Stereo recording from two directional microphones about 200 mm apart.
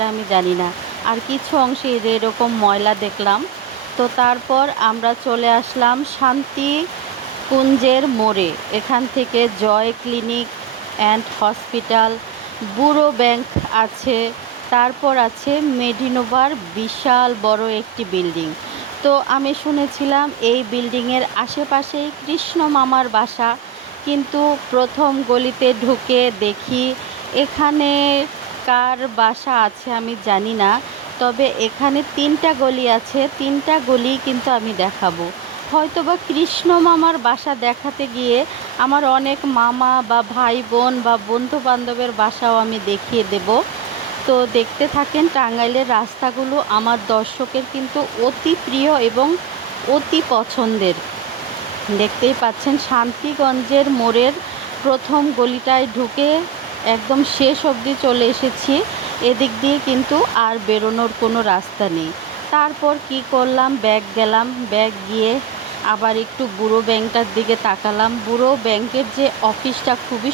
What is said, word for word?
আমি জানি না। আর কিছু অংশে যে এরকম ময়লা দেখলাম। তো তারপর আমরা চলে আসলাম শান্তি কুঞ্জের মোড়ে। এখান থেকে জয় ক্লিনিক অ্যান্ড হসপিটাল, বুড়ো ব্যাংক আছে, তারপর আছে মেডিনোভার বিশাল বড় একটি বিল্ডিং। তো আমি শুনেছিলাম এই বিল্ডিংয়ের আশেপাশেই কৃষ্ণ মামার বাসা, কিন্তু প্রথম গলিতে ঢুকে দেখি এখানে কার বাসা আছে আমি জানি না। তবে এখানে তিনটা গলি আছে, তিনটা গলি কিন্তু আমি দেখাবো। হয়তোবা কৃষ্ণ মামার বাসা দেখাতে গিয়ে আমার অনেক মামা বা ভাই বোন বা বন্ধু বান্ধবের বাসাও আমি দেখিয়ে দেব। তো দেখতে থাকেন। টাঙ্গাইলের রাস্তাগুলো আমার দর্শকের কিন্তু অতি প্রিয় এবং অতি পছন্দের। দেখতেই পাচ্ছেন শান্তিগঞ্জের মোড়ের প্রথম গলিটায় ঢুকে একদম শেষ অবধি চলে এসেছি। এদিক দিয়ে কিন্তু আর বেরোনোর কোনো রাস্তা নেই। তারপর কি করলাম, ব্যাগ গেলাম, ব্যাগ গিয়ে আবার একটু বুড়ো ব্যাংকটার দিকে তাকালাম। বুড়ো ব্যাংকের যে অফিসটা খুবই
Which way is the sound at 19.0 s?
35° right (ahead or behind).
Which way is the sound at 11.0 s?
35° right (ahead or behind).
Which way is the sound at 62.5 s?
30° right (ahead or behind).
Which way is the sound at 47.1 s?
30° right (ahead or behind).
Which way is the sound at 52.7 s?
30° right (ahead or behind).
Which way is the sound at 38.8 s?
30° right (ahead or behind).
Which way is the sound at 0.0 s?
30° right (ahead or behind).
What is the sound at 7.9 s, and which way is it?
Speech, 35° right (ahead or behind).